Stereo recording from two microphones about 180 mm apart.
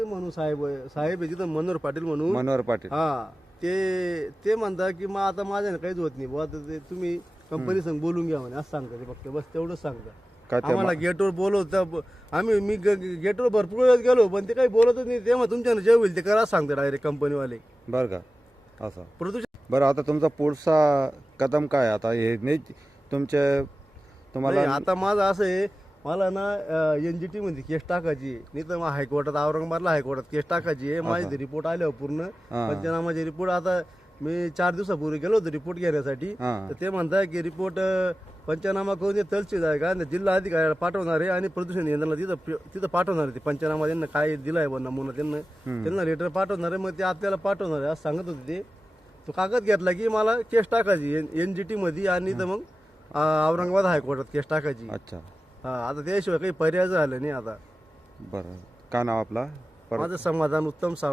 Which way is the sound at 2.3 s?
15° right (ahead or behind).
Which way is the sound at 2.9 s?
Centre (ahead or behind).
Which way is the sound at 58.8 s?
15° right (ahead or behind).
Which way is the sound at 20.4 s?
20° right (ahead or behind).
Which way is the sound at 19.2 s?
Centre (ahead or behind).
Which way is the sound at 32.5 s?
20° right (ahead or behind).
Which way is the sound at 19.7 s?
15° right (ahead or behind).